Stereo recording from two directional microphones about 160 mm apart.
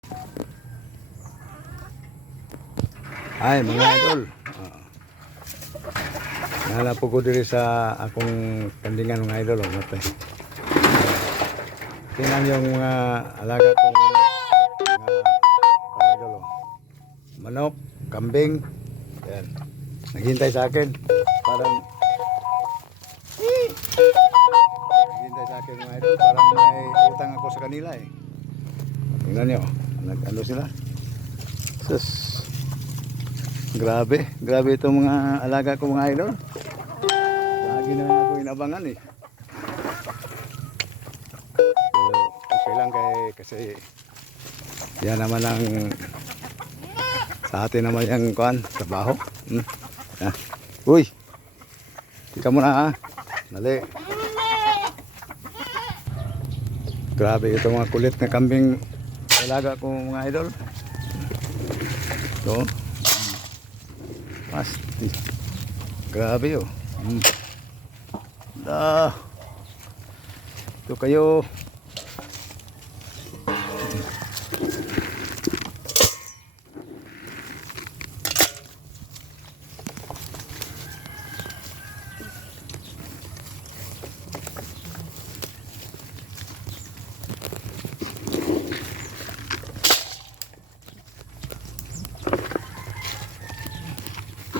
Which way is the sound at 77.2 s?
70° left (ahead or behind).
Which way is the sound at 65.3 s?
50° left (ahead or behind).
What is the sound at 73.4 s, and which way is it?
Music, 35° left (ahead or behind).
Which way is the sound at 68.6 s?
Centre (ahead or behind).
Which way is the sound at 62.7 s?
30° left (ahead or behind).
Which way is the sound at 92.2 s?
50° left (ahead or behind).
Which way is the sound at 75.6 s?
40° left (ahead or behind).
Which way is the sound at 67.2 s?
60° left (ahead or behind).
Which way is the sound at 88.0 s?
50° left (ahead or behind).